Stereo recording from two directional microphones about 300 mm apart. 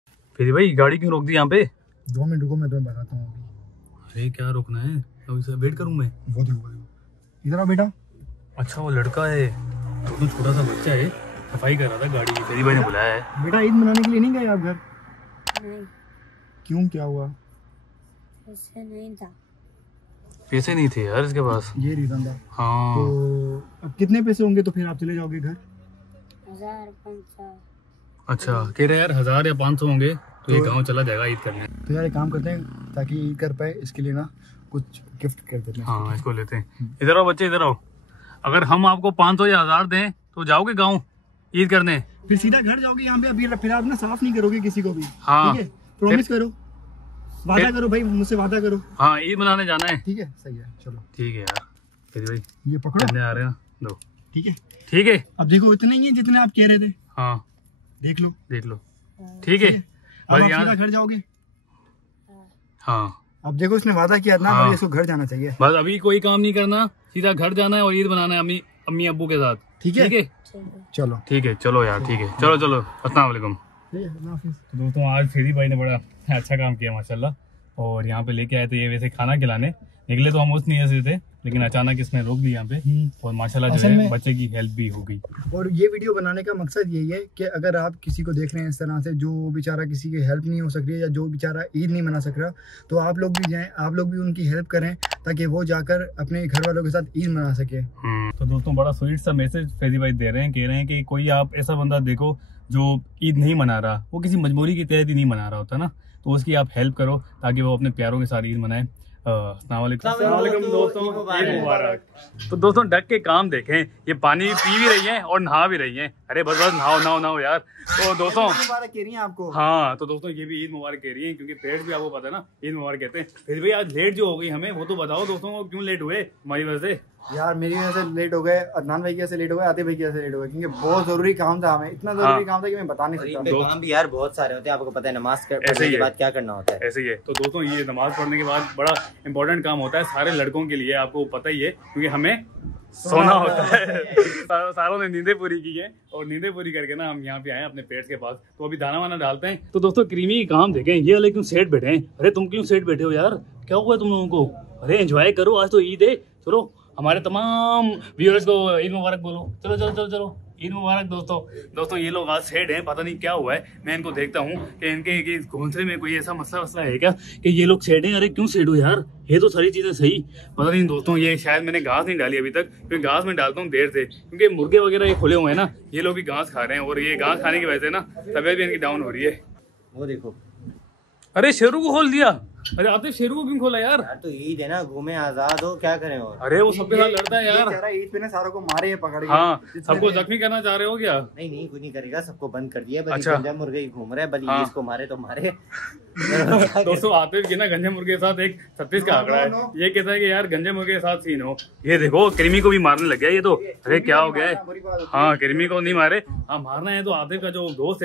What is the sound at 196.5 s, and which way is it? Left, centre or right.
Speech, right.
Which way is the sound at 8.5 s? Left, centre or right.
Centre.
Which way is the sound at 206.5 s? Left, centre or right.
Centre.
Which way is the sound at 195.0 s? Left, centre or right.
Centre.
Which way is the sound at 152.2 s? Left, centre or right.
Right.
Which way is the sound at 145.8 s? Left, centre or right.
Centre.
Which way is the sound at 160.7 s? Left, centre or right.
Right.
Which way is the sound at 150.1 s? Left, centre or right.
Centre.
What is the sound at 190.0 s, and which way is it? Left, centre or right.
Speech, centre.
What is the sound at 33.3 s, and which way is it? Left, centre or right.
Speech, centre.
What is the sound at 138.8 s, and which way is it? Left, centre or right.
A man's voice, centre.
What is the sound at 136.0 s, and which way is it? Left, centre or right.
Speech, centre.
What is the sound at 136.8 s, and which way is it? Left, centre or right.
A man's voice, centre.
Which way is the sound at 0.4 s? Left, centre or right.
Centre.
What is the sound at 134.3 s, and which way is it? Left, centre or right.
Speech, centre.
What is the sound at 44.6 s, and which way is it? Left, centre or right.
Speech, centre.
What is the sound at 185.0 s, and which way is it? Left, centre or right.
Speech, centre.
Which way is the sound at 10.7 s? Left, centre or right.
Right.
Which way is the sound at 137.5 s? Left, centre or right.
Centre.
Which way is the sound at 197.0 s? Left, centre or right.
Centre.